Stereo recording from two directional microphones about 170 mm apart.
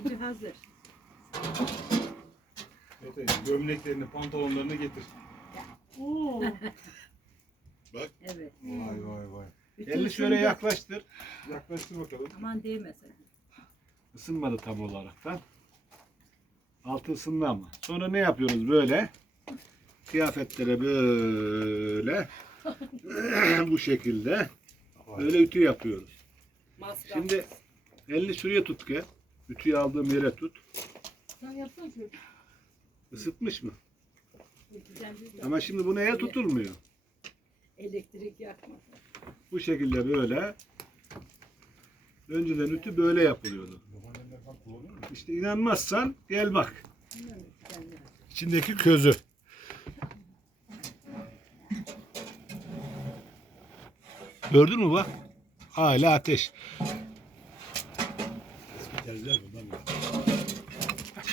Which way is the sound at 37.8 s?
55° left (ahead or behind).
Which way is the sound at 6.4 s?
60° left (ahead or behind).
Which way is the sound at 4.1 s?
70° left (ahead or behind).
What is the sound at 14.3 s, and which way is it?
Speech, 5° left (ahead or behind).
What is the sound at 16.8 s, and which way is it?
Speech, 15° left (ahead or behind).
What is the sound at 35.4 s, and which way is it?
Speech, 5° left (ahead or behind).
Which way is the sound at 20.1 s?
5° left (ahead or behind).